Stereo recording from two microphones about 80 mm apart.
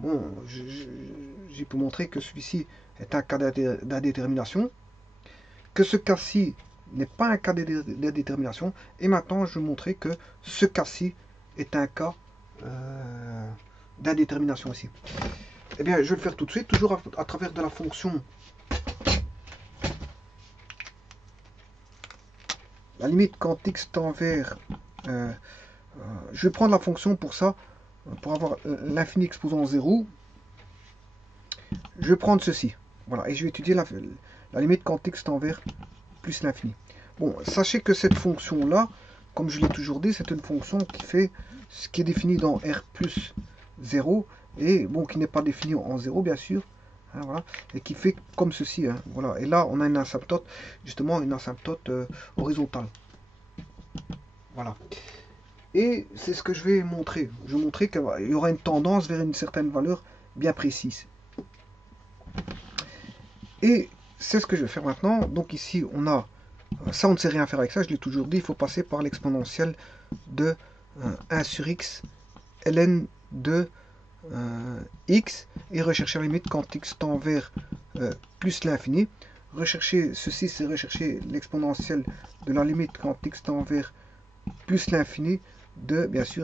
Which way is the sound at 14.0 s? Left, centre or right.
Centre.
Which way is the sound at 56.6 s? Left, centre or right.
Centre.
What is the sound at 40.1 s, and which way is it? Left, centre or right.
Speech, centre.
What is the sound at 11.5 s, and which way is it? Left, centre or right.
Speech, centre.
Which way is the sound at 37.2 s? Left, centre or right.
Centre.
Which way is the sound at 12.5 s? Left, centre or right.
Centre.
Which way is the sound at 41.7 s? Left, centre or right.
Centre.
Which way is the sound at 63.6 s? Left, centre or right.
Right.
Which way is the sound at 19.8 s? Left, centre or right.
Centre.